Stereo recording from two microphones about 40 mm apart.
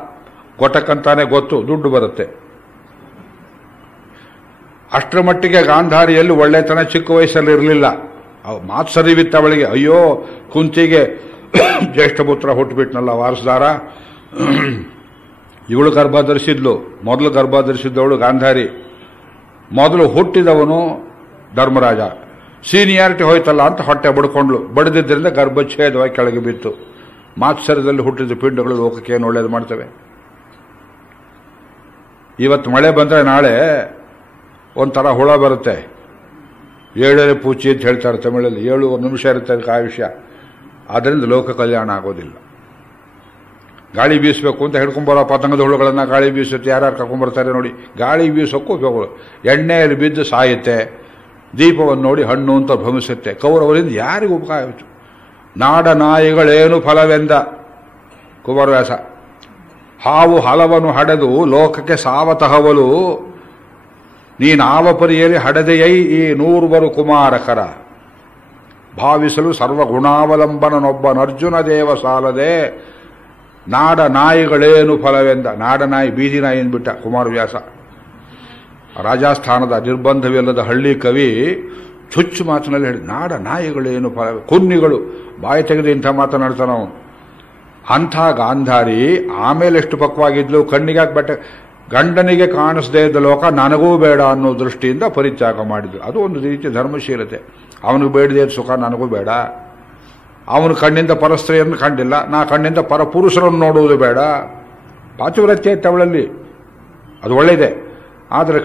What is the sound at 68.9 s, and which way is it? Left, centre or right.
A man's voice, left.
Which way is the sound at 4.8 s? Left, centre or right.
Left.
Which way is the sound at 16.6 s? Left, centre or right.
Left.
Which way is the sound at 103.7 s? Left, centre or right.
Left.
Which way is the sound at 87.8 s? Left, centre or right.
Left.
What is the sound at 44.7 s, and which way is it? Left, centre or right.
A man's voice, left.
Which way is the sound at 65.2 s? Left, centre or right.
Left.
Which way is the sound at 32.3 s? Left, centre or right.
Left.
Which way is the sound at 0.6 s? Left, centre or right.
Left.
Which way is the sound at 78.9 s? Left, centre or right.
Left.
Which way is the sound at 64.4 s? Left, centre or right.
Left.